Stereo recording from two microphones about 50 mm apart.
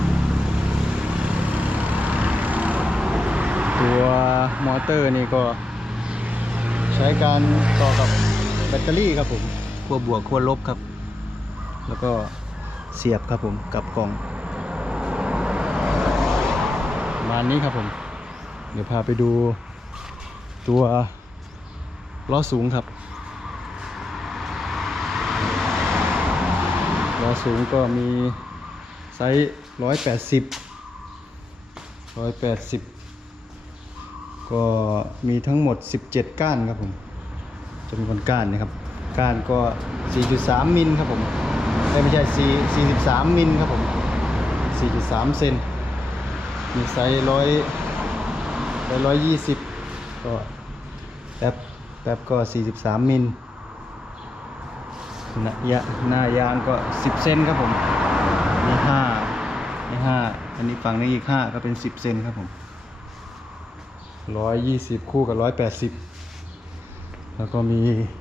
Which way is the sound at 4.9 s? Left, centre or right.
Right.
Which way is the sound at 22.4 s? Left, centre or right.
Right.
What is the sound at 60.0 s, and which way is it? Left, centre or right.
Speech, right.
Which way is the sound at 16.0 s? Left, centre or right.
Centre.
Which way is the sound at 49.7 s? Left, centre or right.
Centre.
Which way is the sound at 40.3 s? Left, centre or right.
Right.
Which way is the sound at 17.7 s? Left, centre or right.
Centre.